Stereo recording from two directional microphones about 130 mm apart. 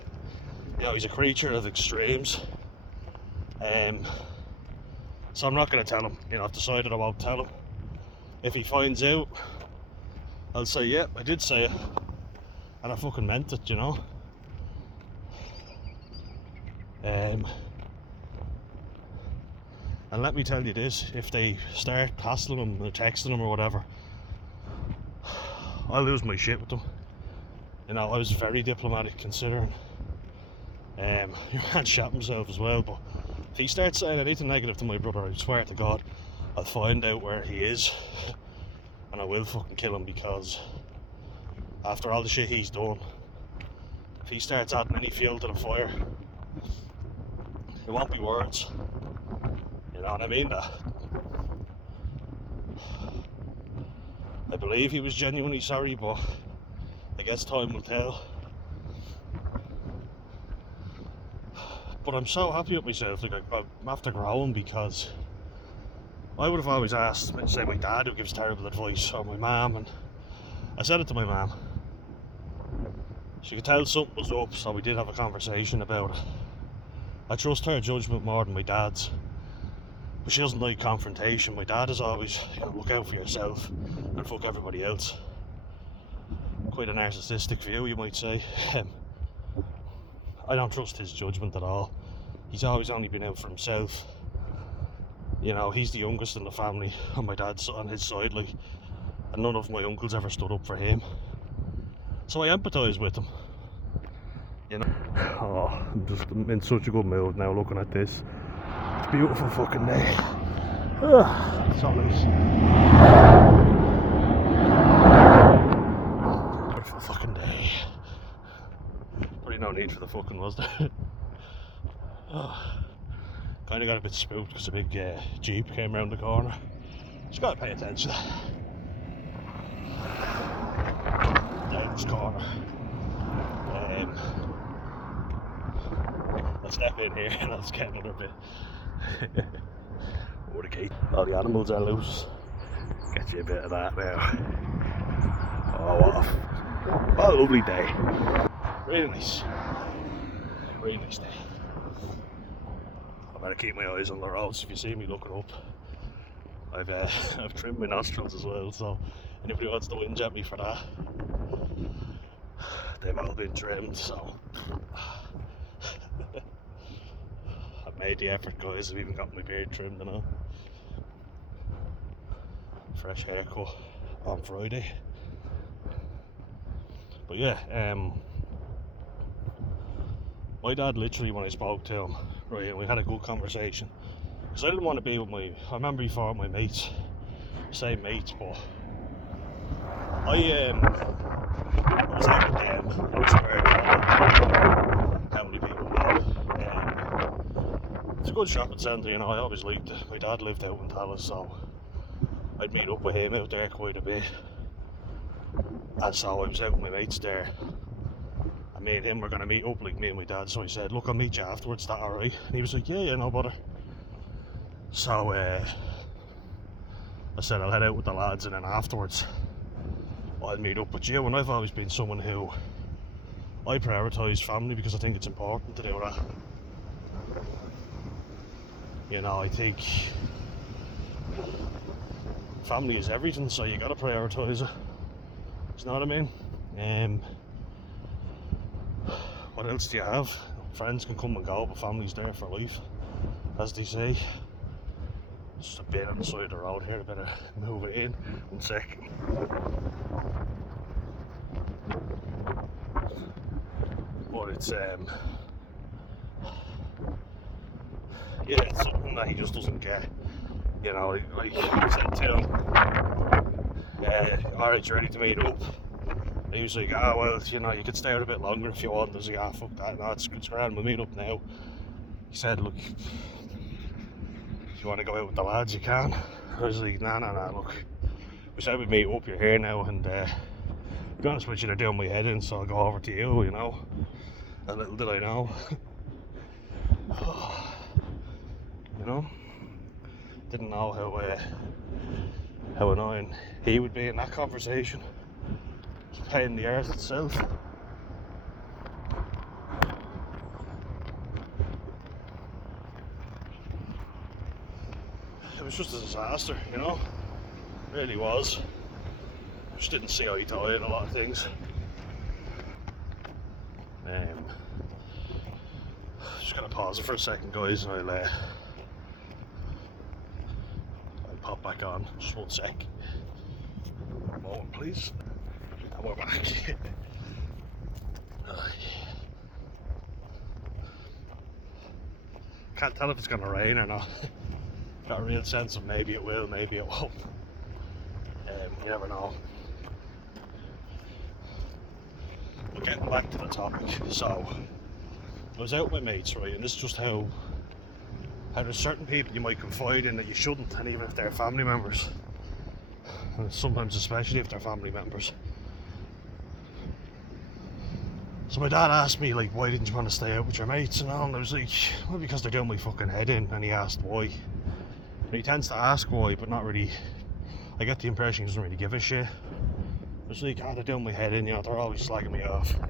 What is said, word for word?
you know, he's a creature of extremes. Um, so I'm not going to tell him. You know, I've decided I won't tell him. If he finds out, I'll say, yeah, I did say it, and I fucking meant it, you know. Um, and let me tell you this, if they start hassling him or texting him or whatever, I'll lose my shit with them. You know, I was very diplomatic considering. Um, your man shot himself as well, but if he starts saying anything negative to my brother, I swear to God, I'll find out where he is and I will fucking kill him, because after all the shit he's done, if he starts adding any fuel to the fire, it won't be words. You know what I mean? That I believe he was genuinely sorry, but I guess time will tell. But I'm so happy with myself. Like, I, I'm after growing, because I would have always asked, say, my dad, who gives terrible advice, or my mum, and I said it to my mum. She could tell something was up, so we did have a conversation about it. I trust her judgment more than my dad's, but she doesn't like confrontation. My dad is always, you know, look out for yourself and fuck everybody else. Quite a narcissistic view, you might say. I don't trust his judgment at all. He's always only been out for himself. You know, he's the youngest in the family on my dad's, on his side, like, and none of my uncles ever stood up for him. So I empathise with him. You know. Oh, I'm just I'm in such a good mood now looking at this. It's a beautiful fucking day. Ugh, it's so nice. Beautiful fucking day. Probably no need for the fucking, was there? Oh. Kind of got a bit spooked because a big uh, Jeep came around the corner. Just got to pay attention. Down this corner. Um, I'll step in here and I'll just get another bit. Over the gate. All the animals are loose. Get you a bit of that now. Oh, what a, what a lovely day. Really nice. Really nice day. I better keep my eyes on the roads. If you see me looking up, I've uh, I've trimmed my nostrils as well, so anybody wants to whinge at me for that, they've all been trimmed, so I've made the effort, guys. I've even got my beard trimmed, you know. Fresh haircut on Friday. But yeah, um my dad, literally, when I spoke to him, right, and we had a good conversation, because I didn't want to be with my, I remember before with my mates, same mates, but I, um, I was out with them, I was aware of how many people know. Um, it's a good shopping centre, you know, I always liked it. My dad lived out in Tallaght, so I'd meet up with him out there quite a bit. And so I was out with my mates there, and me and him were going to meet up, like me and my dad. So I said, look, I'll meet you afterwards, is that alright? And he was like, yeah, yeah, no bother. So uh, I said I'll head out with the lads, and then afterwards I'll meet up with you. And I've always been someone who, I prioritise family because I think it's important to do that. You know, I think family is everything, so you gotta prioritise it. You know what I mean? Um, what else do you have? Friends can come and go, but family's there for life, as they say. Just a bit on the side of the road here, I better move it in one sec. But it's um yeah, it's something that he just doesn't get. You know, like I said to him, uh, alright, you ready to meet up? And he was like, ah, oh, well, you know, you could stay out a bit longer if you want. I was like, ah, fuck that, no, it's, it's grand, we'll meet up now. He said, look, if you want to go out with the lads, you can. I was like, nah, nah, nah, look, we said we'd meet up, you're here now, and uh, to be honest with you, they're doing my head in, so I'll go over to you, you know. And little did I know. You know? Didn't know how uh, how annoying he would be in that conversation. It's a pain in the arse itself. It was just a disaster, you know? It really was. Just didn't see eye to eye in a lot of things. Um, just gonna pause it for a second, guys, and I'll uh, pop back on, just one sec. One moment, please. And we're back. Can't tell if it's gonna rain or not. Got a real sense of maybe it will, maybe it won't. Um, you never know. But getting back to the topic, so I was out with mates, right, and this is just how how there's certain people you might confide in that you shouldn't, and even if they're family members, and sometimes especially if they're family members. So my dad asked me, like, why didn't you want to stay out with your mates and all, and I was like, well, because they're doing my fucking head in. And he asked why, and he tends to ask why, but not really. I get the impression he doesn't really give a shit. I was like, ah, oh, they're doing my head in, you know, they're always slagging me off.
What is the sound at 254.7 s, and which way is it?
Speech, 25° left (ahead or behind).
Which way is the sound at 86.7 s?
35° left (ahead or behind).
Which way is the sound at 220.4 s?
30° left (ahead or behind).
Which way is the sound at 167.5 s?
40° left (ahead or behind).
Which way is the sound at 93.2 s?
40° left (ahead or behind).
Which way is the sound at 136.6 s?
50° left (ahead or behind).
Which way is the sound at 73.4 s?
40° left (ahead or behind).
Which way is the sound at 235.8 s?
35° left (ahead or behind).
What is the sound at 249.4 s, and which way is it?
Boat, centre (ahead or behind).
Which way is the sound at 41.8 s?
35° left (ahead or behind).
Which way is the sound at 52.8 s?
30° left (ahead or behind).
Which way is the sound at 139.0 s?
25° left (ahead or behind).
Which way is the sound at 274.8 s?
35° left (ahead or behind).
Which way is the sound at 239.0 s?
30° left (ahead or behind).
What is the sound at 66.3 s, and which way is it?
A man's voice, 30° left (ahead or behind).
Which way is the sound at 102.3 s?
30° left (ahead or behind).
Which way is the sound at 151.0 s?
55° left (ahead or behind).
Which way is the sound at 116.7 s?
25° left (ahead or behind).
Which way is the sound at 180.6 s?
35° left (ahead or behind).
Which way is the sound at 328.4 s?
30° left (ahead or behind).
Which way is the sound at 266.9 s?
20° left (ahead or behind).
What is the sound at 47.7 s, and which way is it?
A man's voice, 35° left (ahead or behind).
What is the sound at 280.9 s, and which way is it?
Speech, 40° left (ahead or behind).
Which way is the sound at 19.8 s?
30° left (ahead or behind).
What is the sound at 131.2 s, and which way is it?
Vehicle, centre (ahead or behind).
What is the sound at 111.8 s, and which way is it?
Speech, 90° left.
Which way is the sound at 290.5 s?
40° left (ahead or behind).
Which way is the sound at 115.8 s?
20° right (ahead or behind).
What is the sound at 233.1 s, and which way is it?
Speech, 30° left (ahead or behind).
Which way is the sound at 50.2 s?
35° left (ahead or behind).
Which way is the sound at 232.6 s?
35° left (ahead or behind).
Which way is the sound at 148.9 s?
40° left (ahead or behind).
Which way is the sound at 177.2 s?
40° left (ahead or behind).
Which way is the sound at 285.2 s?
45° left (ahead or behind).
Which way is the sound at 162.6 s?
25° left (ahead or behind).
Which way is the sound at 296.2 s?
35° left (ahead or behind).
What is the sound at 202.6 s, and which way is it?
Speech, 35° left (ahead or behind).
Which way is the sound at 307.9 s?
40° left (ahead or behind).